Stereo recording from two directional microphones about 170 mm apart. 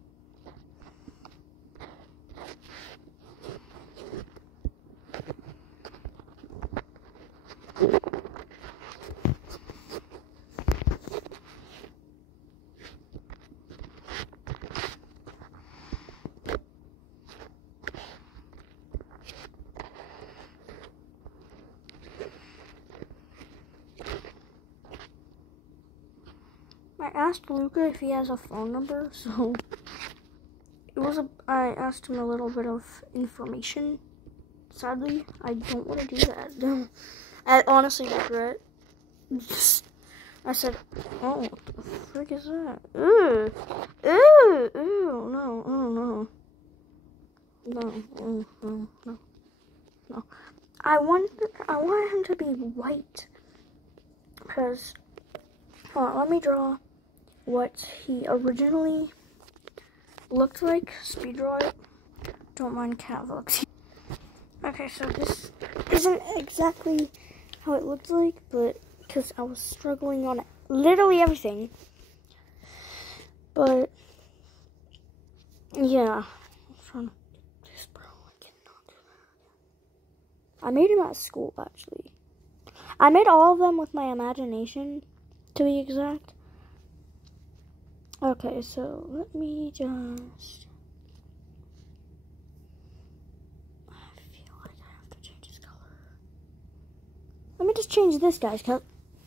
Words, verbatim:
I asked Luca if he has a phone number, so it was a, I asked him a little bit of information. Sadly, I don't want to do that. I honestly regret. Just, I said, oh, what the frick is that? Ew, ew, ew, no, oh, no, no, no, no, no, no. I want, I want him to be white, because, hold on, let me draw what he originally looked like. Speed draw it. Don't mind cat looks. Okay, so this isn't exactly how it looked like, but because I was struggling on literally everything. But yeah, I'm trying to do this, bro. I cannot do that. I made him at school, actually. I made all of them with my imagination, to be exact. Okay, so let me just, I feel like I have to change his color. Let me just change this guy's color.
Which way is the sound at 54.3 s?
15° right (ahead or behind).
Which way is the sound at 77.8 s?
15° right (ahead or behind).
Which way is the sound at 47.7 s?
Centre (ahead or behind).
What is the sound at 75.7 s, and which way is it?
Speech, 5° right (ahead or behind).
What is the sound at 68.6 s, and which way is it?
Speech, 10° right (ahead or behind).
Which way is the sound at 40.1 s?
15° right (ahead or behind).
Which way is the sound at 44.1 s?
Centre (ahead or behind).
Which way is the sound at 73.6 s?
5° right (ahead or behind).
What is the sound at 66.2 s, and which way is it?
Speech, 25° right (ahead or behind).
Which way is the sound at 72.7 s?
15° right (ahead or behind).